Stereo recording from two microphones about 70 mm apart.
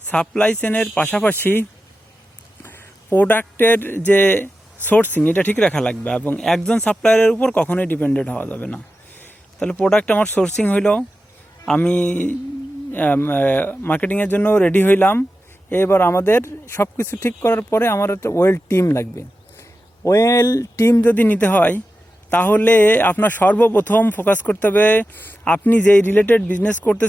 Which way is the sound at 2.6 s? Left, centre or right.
Left.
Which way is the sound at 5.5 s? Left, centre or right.
Centre.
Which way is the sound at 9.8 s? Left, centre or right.
Centre.